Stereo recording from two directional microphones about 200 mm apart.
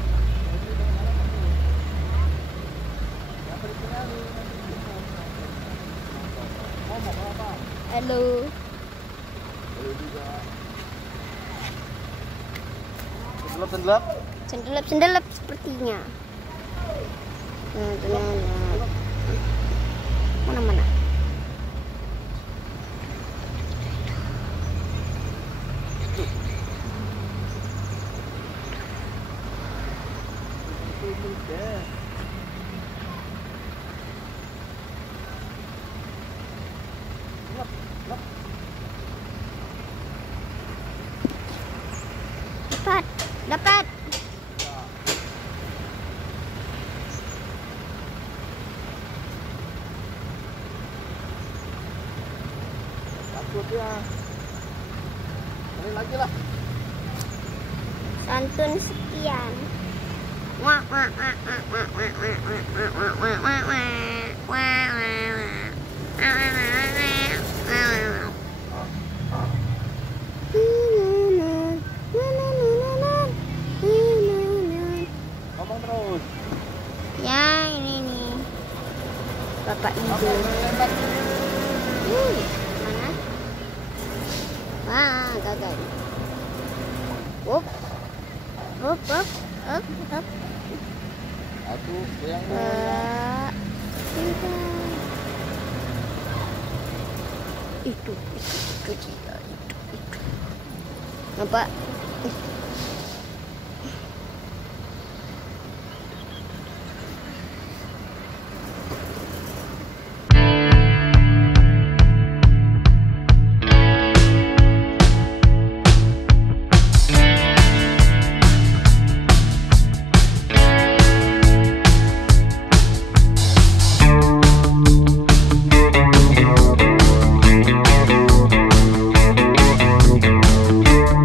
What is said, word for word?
Halo. Cendelap, cendelap, cendelap sepertinya. Nah, nah, nah. Mana mana? Dapat, dapat. Takut ya. Cari lagi lah. Santun sekian. Wah wah wah wah wah wah wah wah wah wah wah wah. Ngomong terus. Ya ini nih. Bapak Ibu. Hmm, mana? Wah, gagal. Up. Up, up, up, up. Aku yang uh, itu, itu, itu dia, itu, itu. Nampak?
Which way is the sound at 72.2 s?
10° left (ahead or behind).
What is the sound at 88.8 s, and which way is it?
Speech, 10° left (ahead or behind).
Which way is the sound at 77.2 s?
5° left (ahead or behind).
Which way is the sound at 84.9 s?
15° left (ahead or behind).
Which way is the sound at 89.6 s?
Centre (ahead or behind).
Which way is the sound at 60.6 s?
10° left (ahead or behind).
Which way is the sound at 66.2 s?
10° left (ahead or behind).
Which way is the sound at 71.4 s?
10° left (ahead or behind).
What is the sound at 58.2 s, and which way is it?
Speech, 10° left (ahead or behind).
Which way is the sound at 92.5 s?
Centre (ahead or behind).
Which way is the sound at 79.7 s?
5° left (ahead or behind).